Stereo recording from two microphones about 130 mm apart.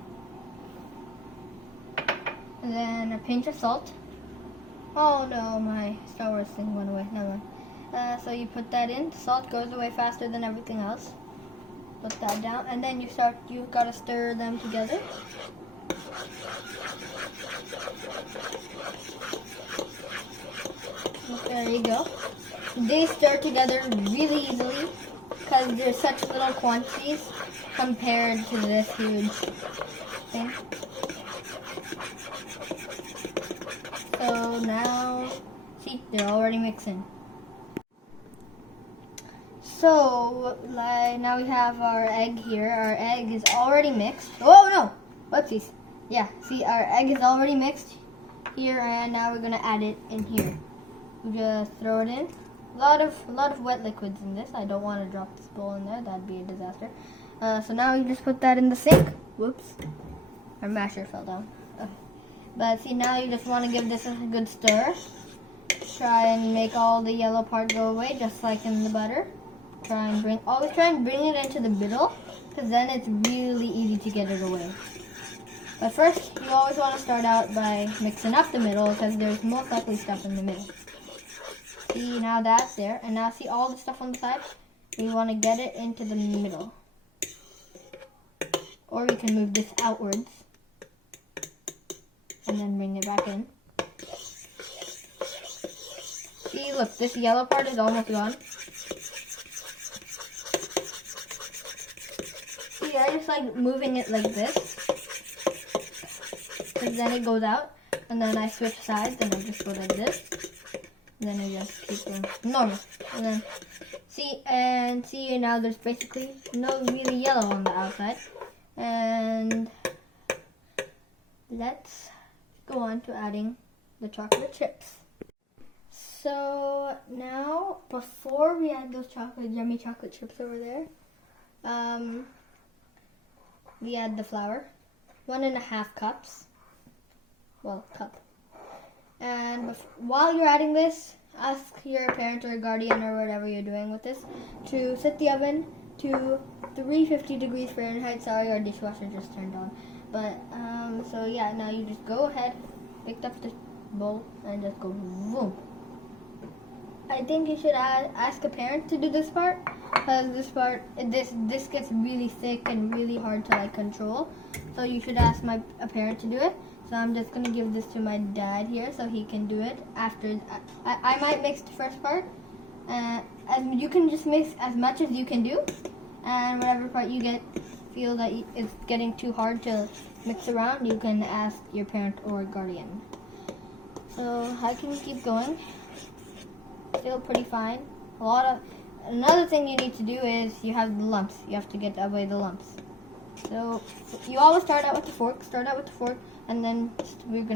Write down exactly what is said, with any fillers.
And then a pinch of salt. Oh no, my Star Wars thing went away. Never mind. Uh, so you put that in. Salt goes away faster than everything else. Put that down, and then you start. You've got to stir them together. There you go. They stir together really easily because there's such little quantities compared to this huge thing. So now, see, they're already mixing. So like, now we have our egg here. Our egg is already mixed. Oh no! Whoopsies. Yeah, see, our egg is already mixed here, and now we're gonna add it in here. We just throw it in. A lot of a lot of wet liquids in this. I don't want to drop this bowl in there. That'd be a disaster. Uh, so now you just put that in the sink. Whoops, our masher fell down. Okay. But see, now you just want to give this a good stir. Try and make all the yellow part go away, just like in the butter. Try and bring, always try and bring it into the middle, because then it's really easy to get it away. But first, you always want to start out by mixing up the middle, because there's most likely stuff in the middle. See, now that's there, and now see all the stuff on the side? We want to get it into the middle. Or we can move this outwards, and then bring it back in. See, look, this yellow part is almost gone. See, I just like moving it like this, because then it goes out, and then I switch sides, and I just go like this, and then I just keep going normal, and then see, and see, now there's basically no really yellow on the outside, and let's go on to adding the chocolate chips. So now, before we add those chocolate, yummy chocolate chips over there, um, we add the flour, one and a half cups, well, cup. And while you're adding this, ask your parent or guardian or whatever you're doing with this to set the oven to three hundred fifty degrees Fahrenheit. Sorry, our dishwasher just turned on. But, um, so yeah, now you just go ahead, pick up the bowl, and just go boom. I think you should add, ask a parent to do this part, because this part, this this gets really thick and really hard to like control. So you should ask my a parent to do it. So I'm just gonna give this to my dad here, so he can do it after. I, I might mix the first part. Uh, and you can just mix as much as you can do, and whatever part you get feel that it's getting too hard to mix around, you can ask your parent or guardian. So I can keep going. Still pretty fine. A lot of another thing you need to do is you have the lumps. You have to get away the lumps. So you always start out with the fork. Start out with the fork, and then we're gonna.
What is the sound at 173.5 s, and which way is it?
A woman's voice, 50° left (ahead or behind).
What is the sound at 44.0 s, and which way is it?
A woman's voice, 60° left (ahead or behind).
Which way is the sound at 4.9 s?
80° left.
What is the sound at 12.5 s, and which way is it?
A woman's voice, 55° left (ahead or behind).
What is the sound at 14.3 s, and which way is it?
A woman's voice, 60° left (ahead or behind).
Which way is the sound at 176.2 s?
50° left (ahead or behind).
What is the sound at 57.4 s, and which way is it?
A woman's voice, 45° left (ahead or behind).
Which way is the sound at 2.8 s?
60° left (ahead or behind).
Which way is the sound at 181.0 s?
45° left (ahead or behind).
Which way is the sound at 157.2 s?
50° left (ahead or behind).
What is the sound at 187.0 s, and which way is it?
Speech, 45° left (ahead or behind).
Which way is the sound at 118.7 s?
60° left (ahead or behind).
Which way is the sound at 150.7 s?
45° left (ahead or behind).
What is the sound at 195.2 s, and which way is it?
A woman's voice, 55° left (ahead or behind).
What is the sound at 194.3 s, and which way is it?
Speech, 45° left (ahead or behind).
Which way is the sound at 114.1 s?
55° left (ahead or behind).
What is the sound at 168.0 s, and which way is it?
A woman's voice, 50° left (ahead or behind).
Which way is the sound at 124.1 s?
60° left (ahead or behind).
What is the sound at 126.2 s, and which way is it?
Speech, 40° left (ahead or behind).